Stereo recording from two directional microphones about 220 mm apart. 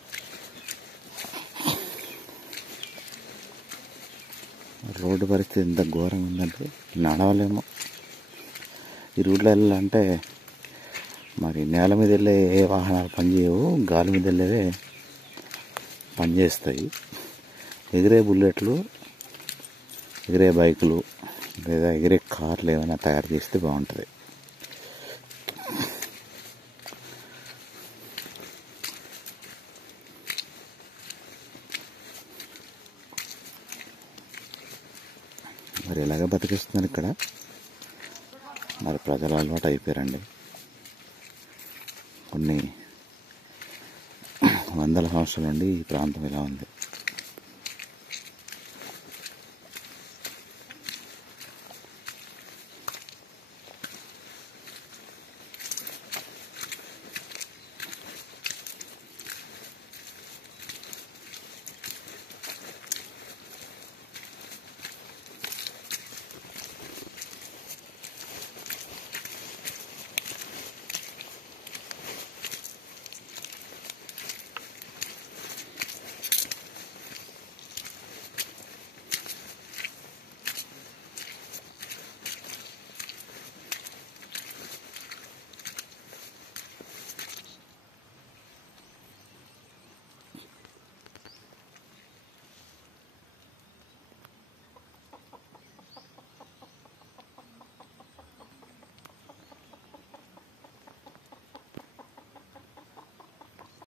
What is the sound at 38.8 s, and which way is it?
Speech, 20° right (ahead or behind).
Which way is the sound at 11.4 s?
15° right (ahead or behind).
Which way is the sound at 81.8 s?
45° left (ahead or behind).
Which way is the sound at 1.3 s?
25° right (ahead or behind).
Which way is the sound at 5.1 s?
15° right (ahead or behind).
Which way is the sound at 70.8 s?
45° left (ahead or behind).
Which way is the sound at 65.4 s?
45° left (ahead or behind).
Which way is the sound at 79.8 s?
45° left (ahead or behind).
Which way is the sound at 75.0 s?
45° left (ahead or behind).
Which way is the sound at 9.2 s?
15° right (ahead or behind).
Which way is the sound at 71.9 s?
45° left (ahead or behind).